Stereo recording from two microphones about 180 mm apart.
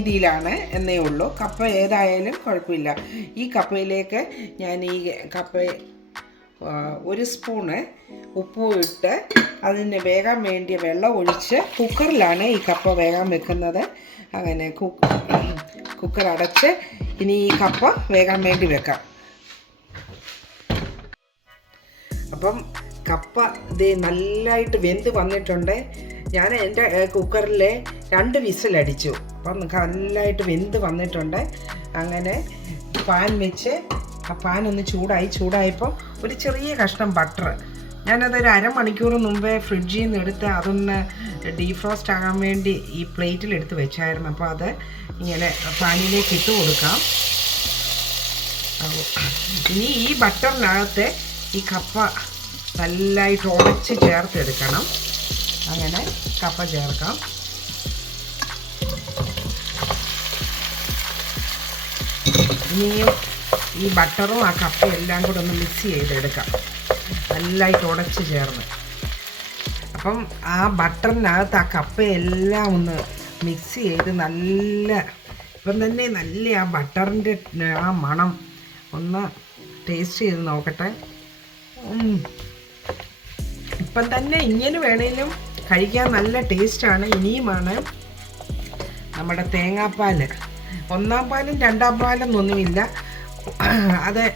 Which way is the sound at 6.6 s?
80° left.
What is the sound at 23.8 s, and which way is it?
Music, 45° left (ahead or behind).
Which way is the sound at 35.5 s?
35° left (ahead or behind).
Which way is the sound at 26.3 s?
40° left (ahead or behind).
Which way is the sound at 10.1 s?
75° left (ahead or behind).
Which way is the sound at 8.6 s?
80° left.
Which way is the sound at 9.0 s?
80° left.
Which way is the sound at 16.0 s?
55° left (ahead or behind).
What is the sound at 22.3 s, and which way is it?
Speech, 35° left (ahead or behind).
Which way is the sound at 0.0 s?
60° left (ahead or behind).